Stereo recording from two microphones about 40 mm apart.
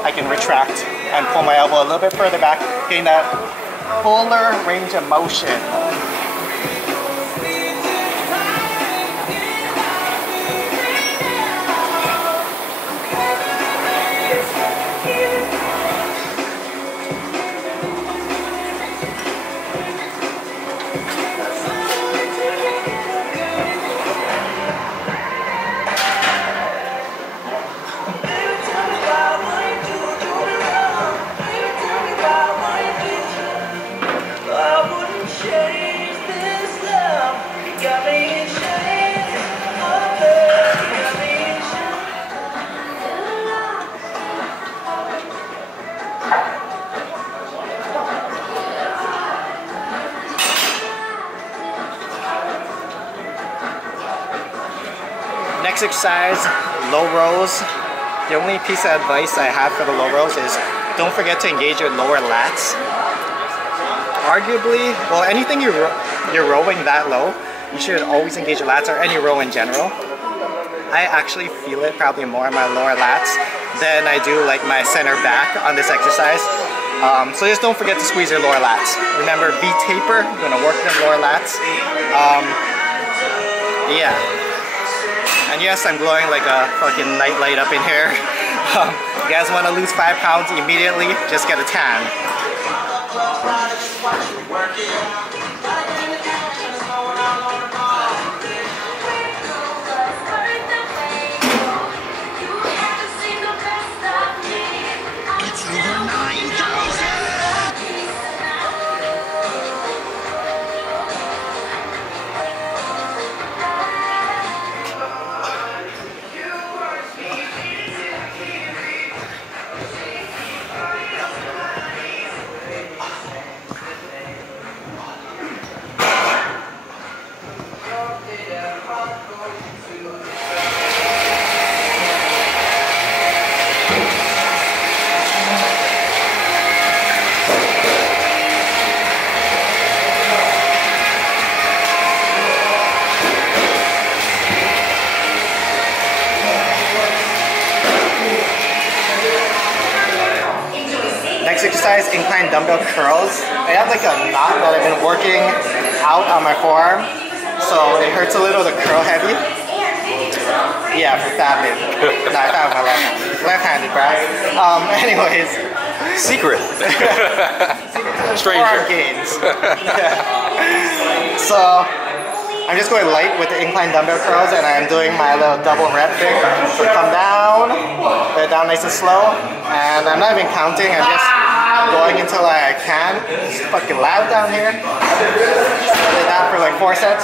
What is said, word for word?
I can retract and pull my elbow a little bit further back, getting that fuller range of motion. Next exercise, low rows. The only piece of advice I have for the low rows is don't forget to engage your lower lats. Arguably, well, anything you ro you're rowing that low, you should always engage your lats, or any row in general. I actually feel it probably more in my lower lats than I do like my center back on this exercise. Um, so just don't forget to squeeze your lower lats. Remember, V taper, you're gonna work them lower lats. Um, yeah. And yes, I'm glowing like a fucking nightlight up in here. Um, if you guys want to lose five pounds immediately, just get a tan. It's over nine thousand! Exercise, incline dumbbell curls. I have like a knot that I've been working out on my forearm, so it hurts a little to curl heavy. Yeah, from fapping. No, I found my left hand. Left-handed, bro. Um, anyways. Secret. Stranger. Forearm gains. Yeah. So I'm just going light with the incline dumbbell curls, and I'm doing my little double rep thing. So come down, get down nice and slow, and I'm not even counting. I'm just going until I can. It's fucking loud down here. I did that for like four sets.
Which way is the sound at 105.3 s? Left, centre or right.
Centre.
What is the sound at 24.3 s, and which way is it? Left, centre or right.
Music, centre.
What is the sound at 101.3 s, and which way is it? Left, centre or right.
Music, centre.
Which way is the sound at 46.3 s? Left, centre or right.
Centre.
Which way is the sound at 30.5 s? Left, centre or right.
Right.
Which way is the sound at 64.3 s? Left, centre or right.
Centre.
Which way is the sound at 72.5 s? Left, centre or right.
Centre.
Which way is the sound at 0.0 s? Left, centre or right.
Centre.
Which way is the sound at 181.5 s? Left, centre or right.
Centre.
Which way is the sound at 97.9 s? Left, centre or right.
Centre.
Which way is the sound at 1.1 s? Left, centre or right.
Centre.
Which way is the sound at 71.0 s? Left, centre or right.
Centre.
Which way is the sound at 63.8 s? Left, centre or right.
Centre.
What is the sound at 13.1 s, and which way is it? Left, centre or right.
Music, centre.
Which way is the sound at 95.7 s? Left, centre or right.
Centre.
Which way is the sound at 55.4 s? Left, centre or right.
Centre.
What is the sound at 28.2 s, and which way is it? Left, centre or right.
Music, right.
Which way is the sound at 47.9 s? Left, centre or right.
Centre.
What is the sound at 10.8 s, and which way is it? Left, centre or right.
Music, centre.